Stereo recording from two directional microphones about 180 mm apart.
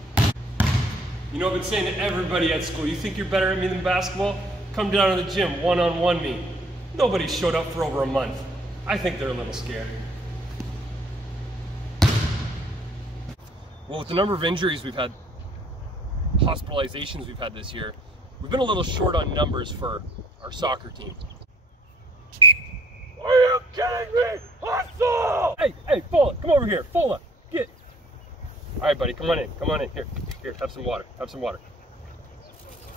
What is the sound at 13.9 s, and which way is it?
Speech, 30° right (ahead or behind).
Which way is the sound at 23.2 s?
25° right (ahead or behind).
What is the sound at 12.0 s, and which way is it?
Basketball bounce, centre (ahead or behind).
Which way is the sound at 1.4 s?
5° right (ahead or behind).